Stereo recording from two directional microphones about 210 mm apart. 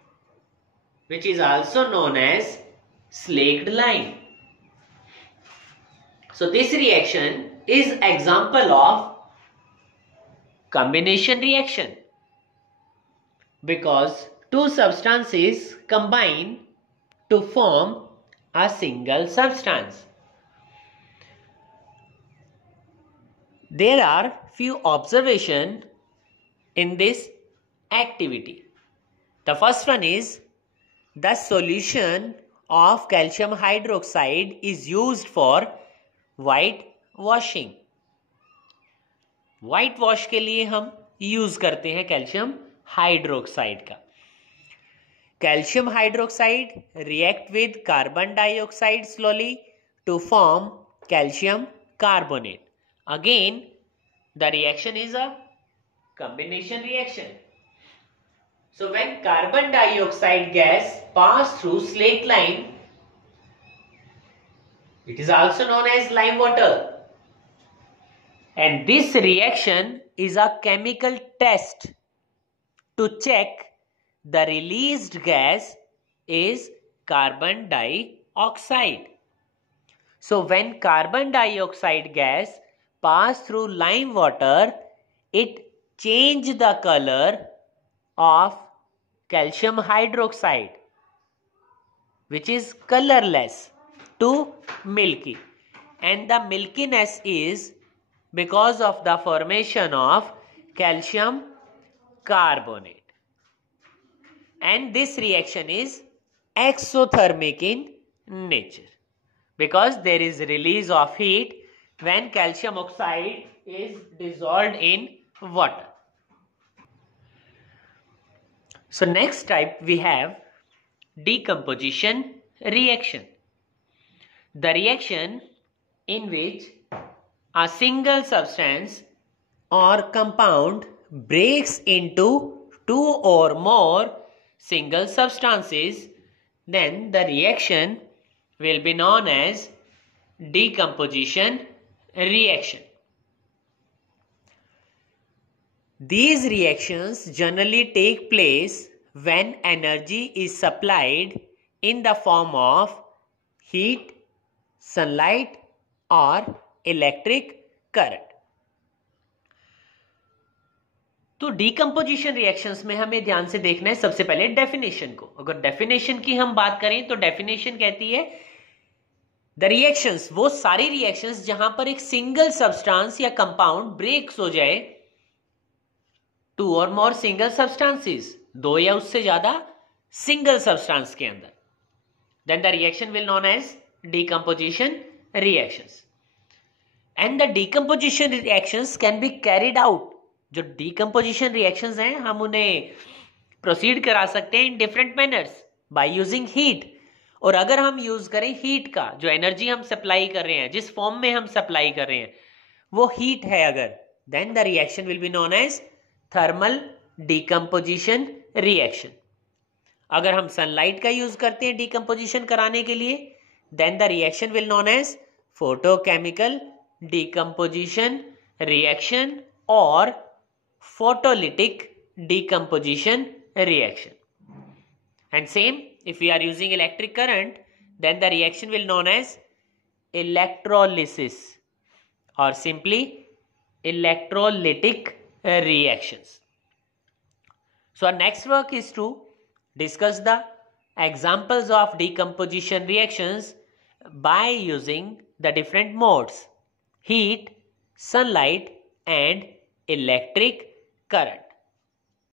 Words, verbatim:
which is also known as slaked lime. So this reaction is example of combination reaction, because two substances combine to form a single substance. There are few observations in this activity. The first one is the solution of calcium hydroxide is used for white washing. White wash के लिए हम use करते हैं calcium hydroxide का. Calcium hydroxide react with carbon dioxide slowly to form calcium carbonate. Again, the reaction is a combination reaction. So when carbon dioxide gas pass through slaked lime, it is also known as lime water. And this reaction is a chemical test to check the released gas is carbon dioxide. So when carbon dioxide gas pass through lime water, it change the color of calcium hydroxide, which is colorless, to milky. And the milkiness is because of the formation of calcium carbonate. And this reaction is exothermic in nature, because there is release of heat when calcium oxide is dissolved in water. So next type we have decomposition reaction. The reaction in which a single substance or compound breaks into two or more single substances, then the reaction will be known as decomposition reaction. These reactions generally take place when energy is supplied in the form of heat, sunlight, or electric current. तो decomposition reactions में हमें ध्यान से देखना है सबसे पहले definition को. अगर डेफिनेशन की हम बात करें तो डेफिनेशन कहती है द रिएक्शंस, वो सारी रिएक्शंस जहां पर एक सिंगल सब्सटेंस या कंपाउंड ब्रेक्स हो जाए टू और मोर सिंगल सब्सटेंसेस, दो या उससे ज्यादा सिंगल सब्सटेंस के अंदर, then the reaction will known as decomposition reactions. And the decomposition reactions can be carried out. जो डीकम्पोजिशन रिएक्शंस हैं हम उन्हें प्रोसीड करा सकते हैं in different manners by using heat. और अगर हम यूज करें हीट का, जो एनर्जी हम सप्लाई कर रहे हैं, जिस फॉर्म में हम सप्लाई कर रहे हैं वो हीट है अगर, then the reaction will be known as thermal decomposition reaction. अगर हम सनलाइट का यूज करते हैं डीकम्पोजिशन कराने के लिए, then the reaction will known as photochemical decomposition reaction और photolytic decomposition reaction. And same, if we are using electric current, then the reaction will known as electrolysis or simply electrolytic reactions. So our next work is to discuss the examples of decomposition reactions by using the different modes: heat, sunlight and electric current.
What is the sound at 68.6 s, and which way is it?
Speech, 30° right (ahead or behind).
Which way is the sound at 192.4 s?
25° left (ahead or behind).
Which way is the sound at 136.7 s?
50° left (ahead or behind).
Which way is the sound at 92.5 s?
25° left (ahead or behind).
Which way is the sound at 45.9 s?
40° left (ahead or behind).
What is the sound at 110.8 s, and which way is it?
A woman's voice, 25° left (ahead or behind).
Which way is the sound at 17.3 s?
50° right (ahead or behind).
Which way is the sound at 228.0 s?
35° left (ahead or behind).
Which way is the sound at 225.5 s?
30° left (ahead or behind).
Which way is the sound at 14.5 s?
55° right (ahead or behind).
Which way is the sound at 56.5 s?
25° right (ahead or behind).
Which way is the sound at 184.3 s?
20° left (ahead or behind).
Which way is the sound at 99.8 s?
15° left (ahead or behind).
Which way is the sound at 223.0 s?
20° left (ahead or behind).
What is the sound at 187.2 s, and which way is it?
A man's voice, 25° left (ahead or behind).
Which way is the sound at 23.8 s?
35° left (ahead or behind).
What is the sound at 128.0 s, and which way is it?
A woman's voice, 25° left (ahead or behind).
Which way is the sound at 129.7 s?
45° left (ahead or behind).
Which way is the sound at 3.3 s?
55° right (ahead or behind).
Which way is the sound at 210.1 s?
35° left (ahead or behind).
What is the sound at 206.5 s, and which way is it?
Speech, 20° left (ahead or behind).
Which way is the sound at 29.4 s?
35° left (ahead or behind).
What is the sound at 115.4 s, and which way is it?
Speech, 15° left (ahead or behind).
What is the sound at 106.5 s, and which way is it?
A woman's voice, 35° left (ahead or behind).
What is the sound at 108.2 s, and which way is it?
Speech, 20° left (ahead or behind).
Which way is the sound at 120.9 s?
Centre (ahead or behind).